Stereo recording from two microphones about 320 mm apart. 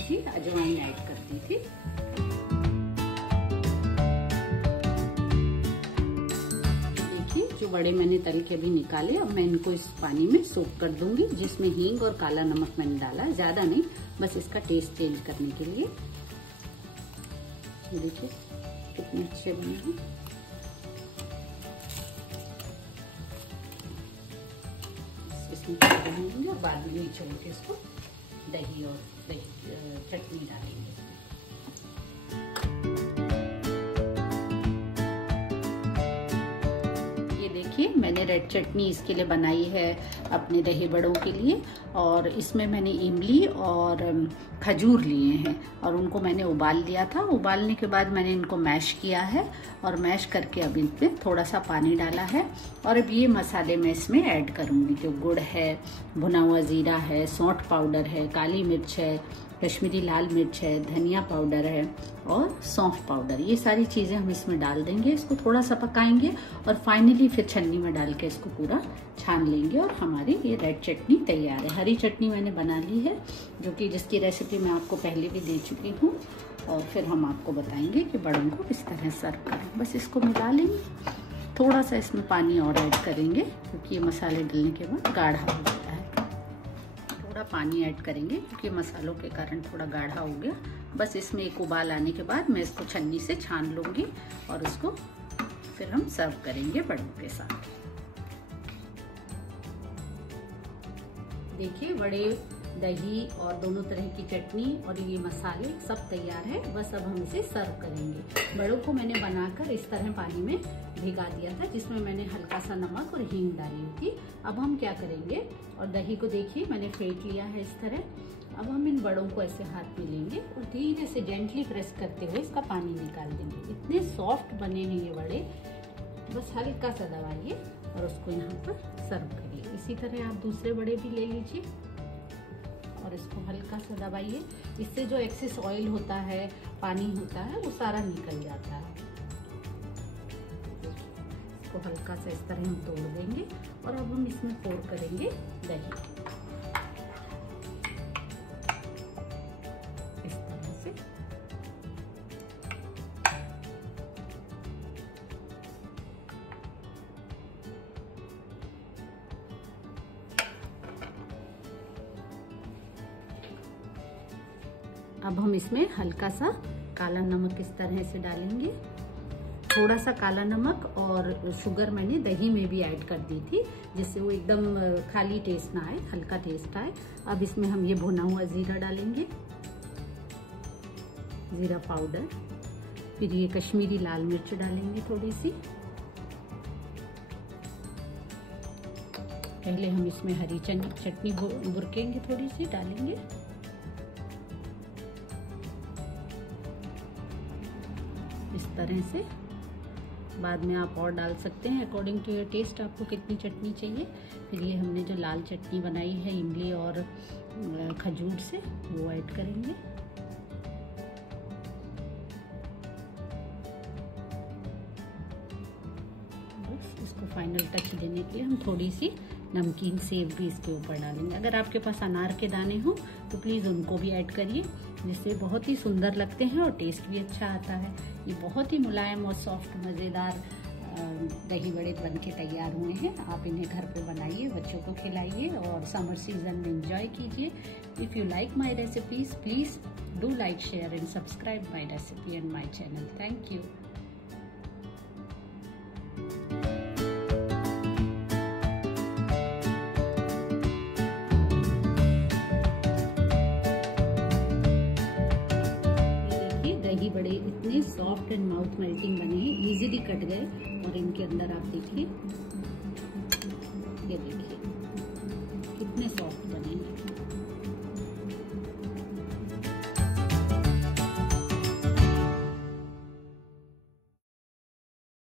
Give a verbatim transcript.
अजवाइन ऐड कर दी थी। देखिए जो बड़े मैंने तल के अभी निकाले, अब मैं इनको इस पानी में सोक कर दूंगी, जिसमें हींग और काला नमक मैंने डाला, ज्यादा नहीं, बस इसका टेस्ट चेंज करने के लिए। देखिए कितने अच्छे बने हैं। इसमें डालेंगे और बाद में निचोड़ के इसको दही और चटनी डालेंगे। ये देखिए मैंने रेड चटनी इसके लिए बनाई है अपने दही बड़ों के लिए, और इसमें मैंने इमली और खजूर लिए हैं और उनको मैंने उबाल लिया था। उबालने के बाद मैंने इनको मैश किया है और मैश करके अब इनमें थोड़ा सा पानी डाला है और अब ये मसाले मैं इसमें ऐड करूँगी। जो गुड़ है, भुना हुआ जीरा है, सौंठ पाउडर है, काली मिर्च है, कश्मीरी लाल मिर्च है, धनिया पाउडर है और सौंफ पाउडर, ये सारी चीज़ें हम इसमें डाल देंगे। इसको थोड़ा सा पकाएंगे और फाइनली फिर छन्नी में डाल के इसको पूरा छान लेंगे और हमारी ये रेड चटनी तैयार है। हरी चटनी मैंने बना ली है, जो कि जिसकी रेसिपी मैं आपको पहले भी दे चुकी हूँ, और फिर हम आपको बताएंगे कि बड़ों को किस तरह सर्व करें। बस इसको मिला लेंगे, थोड़ा सा इसमें पानी और ऐड करेंगे क्योंकि ये मसाले डलने के बाद गाढ़ा हो जाता है। थोड़ा पानी ऐड करेंगे क्योंकि मसालों के कारण थोड़ा गाढ़ा हो गया। बस इसमें एक उबाल आने के बाद मैं इसको छन्नी से छान लूँगी और इसको फिर हम सर्व करेंगे बड़ों के साथ। देखिए बड़े, दही और दोनों तरह की चटनी और ये मसाले सब तैयार है। बस अब हम इसे सर्व करेंगे। बड़ों को मैंने बनाकर इस तरह पानी में भिगा दिया था, जिसमें मैंने हल्का सा नमक और हींग डाली थी। अब हम क्या करेंगे, और दही को देखिए मैंने फेंट लिया है इस तरह। अब हम इन बड़ों को ऐसे हाथ में लेंगे और धीरे से जेंटली प्रेस करते हुए इसका पानी निकाल देंगे। इतने सॉफ्ट बने हैं ये बड़े, बस हल्का सा दबाइए और उसको यहाँ पर सर्व करिए। इसी तरह आप दूसरे बड़े भी ले लीजिए और इसको हल्का सा दबाइए। इससे जो एक्सेस ऑयल होता है, पानी होता है, वो सारा निकल जाता है। इसको हल्का सा इस तरह हम तोड़ देंगे और अब हम इसमें पोर करेंगे दही। इस तरह से अब हम इसमें हल्का सा काला नमक इस तरह से डालेंगे। थोड़ा सा काला नमक और शुगर मैंने दही में भी ऐड कर दी थी, जिससे वो एकदम खाली टेस्ट ना आए, हल्का टेस्ट आए। अब इसमें हम ये भुना हुआ जीरा डालेंगे, जीरा पाउडर, फिर ये कश्मीरी लाल मिर्च डालेंगे थोड़ी सी। पहले हम इसमें हरी चटनी बुरकेंगे, थोड़ी सी डालेंगे। इस तरह से बाद में आप और डाल सकते हैं अकॉर्डिंग टू योर टेस्ट, आपको कितनी चटनी चाहिए। फिर ये हमने जो लाल चटनी बनाई है इमली और खजूर से, वो ऐड करेंगे। बस इसको फाइनल टच देने के लिए हम थोड़ी सी नमकीन सेव भी इसके ऊपर डालेंगे। अगर आपके पास अनार के दाने हो तो प्लीज़ उनको भी ऐड करिए, जिससे बहुत ही सुंदर लगते हैं और टेस्ट भी अच्छा आता है। ये बहुत ही मुलायम और सॉफ्ट मज़ेदार दही बड़े बन के तैयार हुए हैं। आप इन्हें घर पे बनाइए, बच्चों को खिलाइए और समर सीजन में एंजॉय कीजिए। If you like my recipes please do like, share and subscribe my recipe and my channel. Thank you. बड़े इतने सॉफ्ट एंड माउथ मेल्टिंग बने हैं, इजीली कट गए। और इनके अंदर आप देखिए, ये देखिए कितने सॉफ्ट बने हैं।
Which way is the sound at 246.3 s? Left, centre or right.
Centre.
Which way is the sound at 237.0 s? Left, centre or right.
Centre.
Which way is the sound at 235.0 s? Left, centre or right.
Centre.